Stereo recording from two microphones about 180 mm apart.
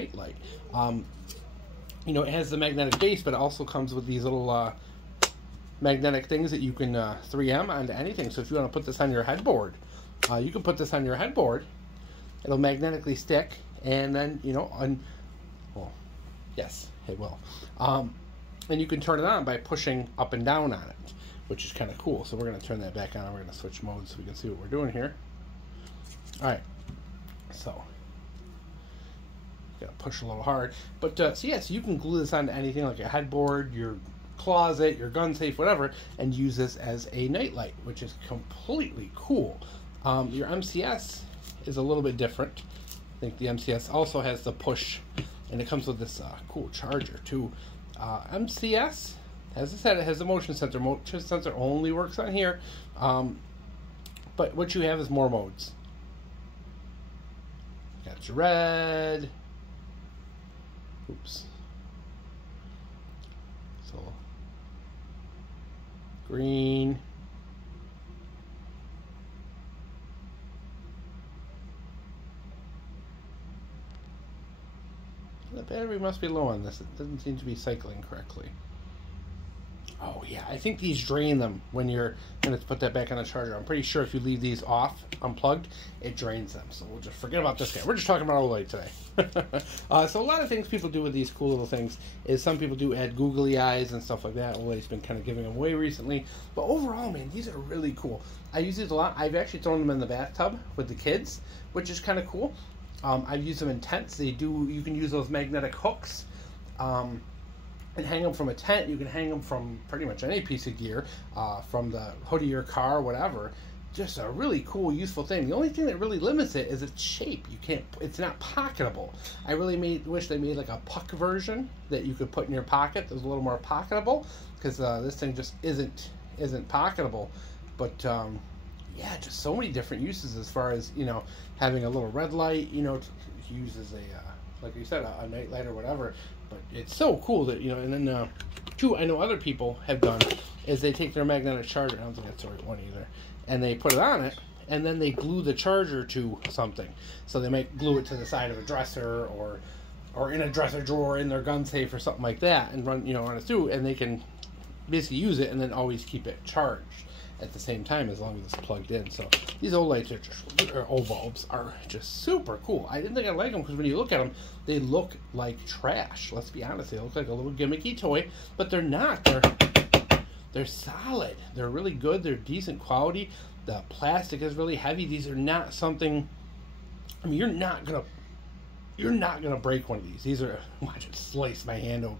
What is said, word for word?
Like, um, you know, it has the magnetic base, but it also comes with these little uh, magnetic things that you can uh, three M onto anything. So if you want to put this on your headboard, uh, you can put this on your headboard. It'll magnetically stick, and then, you know, on, well, yes, it will. Um, and you can turn it on by pushing up and down on it, which is kind of cool. So we're going to turn that back on, and we're going to switch modes so we can see what we're doing here. All right, so gotta push a little hard, but uh, so yeah, so you can glue this onto anything like a headboard, your closet, your gun safe, whatever, and use this as a nightlight, which is completely cool. Um, your M C S is a little bit different. I think the M C S also has the push, and it comes with this uh, cool charger too. Uh, M C S, as I said, it has the motion sensor. Motion sensor only works on here, um, but what you have is more modes. Got your red. Oops. So green. The battery must be low on this. It doesn't seem to be cycling correctly. Oh yeah, I think these drain them when you're going to put that back on the charger. I'm pretty sure if you leave these off, unplugged, it drains them. So we'll just forget about this guy. We're just talking about O-Light today. uh, so a lot of things people do with these cool little things is some people do add googly eyes and stuff like that. O-Light's been kind of giving them away recently. But overall, man, these are really cool. I use these a lot. I've actually thrown them in the bathtub with the kids, which is kind of cool. Um, I've used them in tents. They do. You can use those magnetic hooks. Um... and hang them from a tent. You can hang them from pretty much any piece of gear, uh, from the hood of your car, whatever. Just a really cool, useful thing. The only thing that really limits it is its shape. You can't, it's not pocketable. I really made, wish they made like a puck version that you could put in your pocket that was a little more pocketable, because uh, this thing just isn't, isn't pocketable. But, um, yeah, just so many different uses as far as, you know, having a little red light, you know, to, to use as a, uh, like you said, a, a night light or whatever. But it's so cool that, you know, and then, uh, two, I know other people have done, is they take their magnetic charger, I don't think that's the right one either, and they put it on it, and then they glue the charger to something. So they might glue it to the side of a dresser, or or in a dresser drawer in their gun safe or something like that, and run, you know, run it through, and they can basically use it and then always keep it charged at the same time as long as it's plugged in. So these O-Lights are just, or O-bulbs are just super cool. I didn't think I'd like them because when you look at them, they look like trash. Let's be honest, they look like a little gimmicky toy, but they're not. They're they're solid. They're really good. They're decent quality. The plastic is really heavy. These are not something. I mean, you're not gonna you're not gonna break one of these. These are, watch it slice my hand open.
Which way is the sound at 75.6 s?
25° left (ahead or behind).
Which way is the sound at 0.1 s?
35° left (ahead or behind).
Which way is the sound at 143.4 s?
35° left (ahead or behind).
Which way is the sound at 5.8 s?
25° left (ahead or behind).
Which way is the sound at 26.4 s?
25° left (ahead or behind).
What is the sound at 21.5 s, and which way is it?
Speech, 35° left (ahead or behind).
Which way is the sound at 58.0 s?
25° left (ahead or behind).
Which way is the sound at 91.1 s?
45° left (ahead or behind).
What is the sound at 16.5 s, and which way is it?
Speech, 30° left (ahead or behind).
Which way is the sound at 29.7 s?
25° left (ahead or behind).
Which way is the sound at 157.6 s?
35° left (ahead or behind).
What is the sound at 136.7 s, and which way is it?
Speech, 25° left (ahead or behind).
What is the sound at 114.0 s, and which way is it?
Speech, 20° left (ahead or behind).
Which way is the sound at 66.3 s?
25° left (ahead or behind).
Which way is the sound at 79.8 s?
25° left (ahead or behind).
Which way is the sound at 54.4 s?
30° left (ahead or behind).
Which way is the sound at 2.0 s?
40° left (ahead or behind).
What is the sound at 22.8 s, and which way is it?
Speech, 25° left (ahead or behind).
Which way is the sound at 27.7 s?
25° left (ahead or behind).